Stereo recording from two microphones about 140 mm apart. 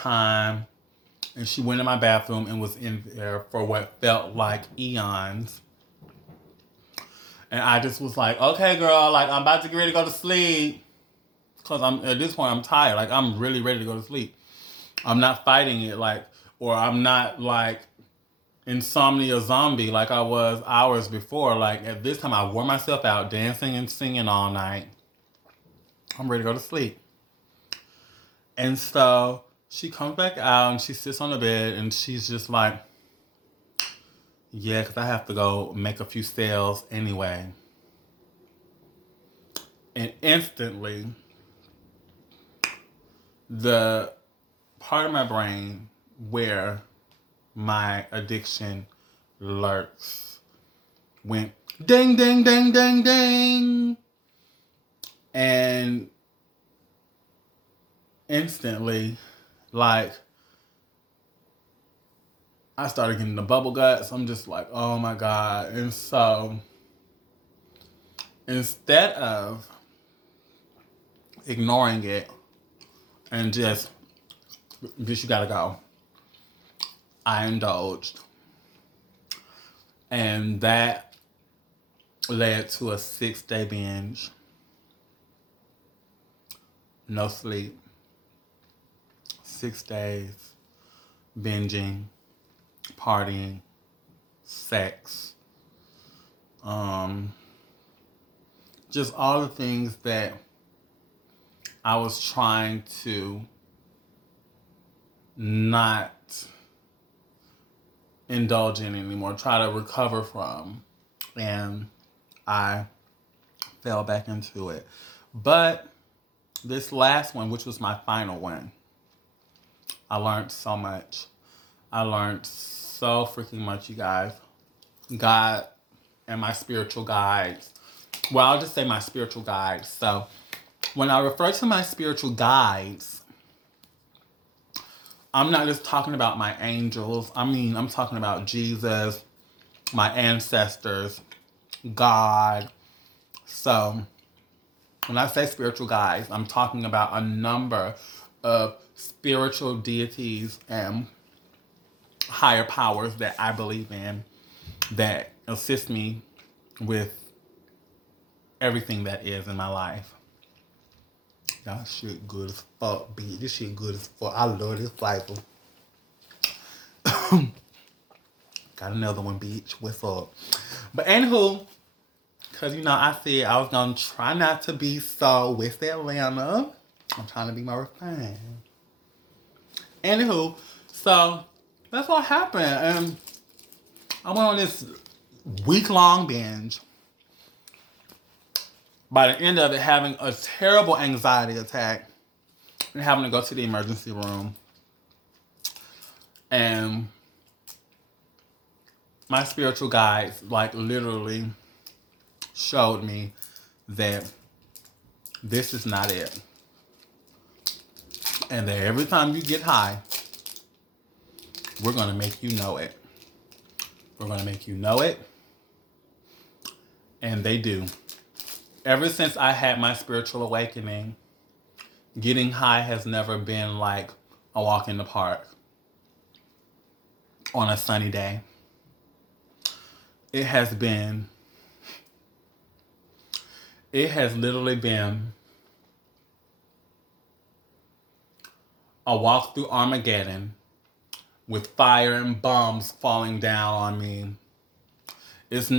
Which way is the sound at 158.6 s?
30° left (ahead or behind).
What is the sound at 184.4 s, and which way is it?
Speech, 30° left (ahead or behind).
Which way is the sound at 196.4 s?
25° left (ahead or behind).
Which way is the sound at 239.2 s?
30° left (ahead or behind).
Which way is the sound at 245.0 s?
30° left (ahead or behind).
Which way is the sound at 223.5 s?
30° left (ahead or behind).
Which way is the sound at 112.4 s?
25° left (ahead or behind).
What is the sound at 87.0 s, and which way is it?
Speech, 30° left (ahead or behind).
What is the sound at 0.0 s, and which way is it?
Speech, 25° left (ahead or behind).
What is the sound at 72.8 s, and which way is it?
Chewing, 25° left (ahead or behind).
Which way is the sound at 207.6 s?
10° right (ahead or behind).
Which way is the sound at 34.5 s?
25° left (ahead or behind).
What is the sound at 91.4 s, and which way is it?
Speech, 25° left (ahead or behind).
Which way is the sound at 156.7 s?
25° left (ahead or behind).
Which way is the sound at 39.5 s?
25° left (ahead or behind).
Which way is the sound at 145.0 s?
30° left (ahead or behind).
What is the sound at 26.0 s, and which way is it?
Speech, 30° left (ahead or behind).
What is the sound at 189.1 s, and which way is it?
Speech, 30° left (ahead or behind).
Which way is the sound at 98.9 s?
25° left (ahead or behind).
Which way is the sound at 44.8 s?
30° left (ahead or behind).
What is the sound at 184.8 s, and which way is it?
Speech, 20° left (ahead or behind).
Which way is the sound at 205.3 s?
20° left (ahead or behind).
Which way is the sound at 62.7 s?
30° left (ahead or behind).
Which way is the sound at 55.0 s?
30° left (ahead or behind).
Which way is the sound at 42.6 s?
25° left (ahead or behind).